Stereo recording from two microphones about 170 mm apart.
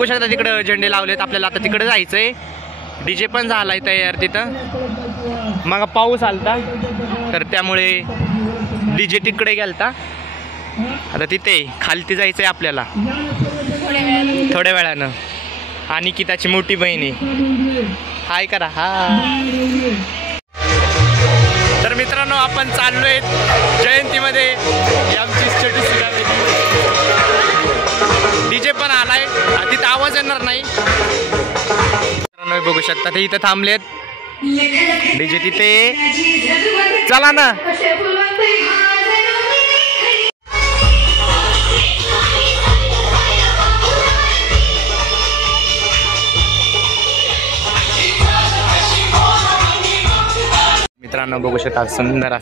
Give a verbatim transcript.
शकता तिकडे झेंडे लावलेत. आपल्याला आता तिकडे जायचंय. डीजे पण झालाय तयार तिथं. मग पाऊस आलता तर त्यामुळे डीजे तिकडे गेलता. आता तिथे खालती जायचंय आपल्याला थोड्या वेळानं. आणि की त्याची मोठी बहीण आहे. हाय करा हा. तर मित्रांनो आपण चाललोय जयंतीमध्ये. आमची छोटीशी डीजे पण आलाय. तिथं आवाज येणार नाही. बघू शकता ते इथं थांबलेत डीजे तिथे. चला ना. मित्रांनो बघू शकता सुंदर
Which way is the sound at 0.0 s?
10° left (ahead or behind).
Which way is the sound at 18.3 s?
Centre (ahead or behind).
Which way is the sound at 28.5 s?
5° right (ahead or behind).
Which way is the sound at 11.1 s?
20° left (ahead or behind).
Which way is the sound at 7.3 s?
15° left (ahead or behind).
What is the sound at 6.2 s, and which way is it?
Speech, 30° left (ahead or behind).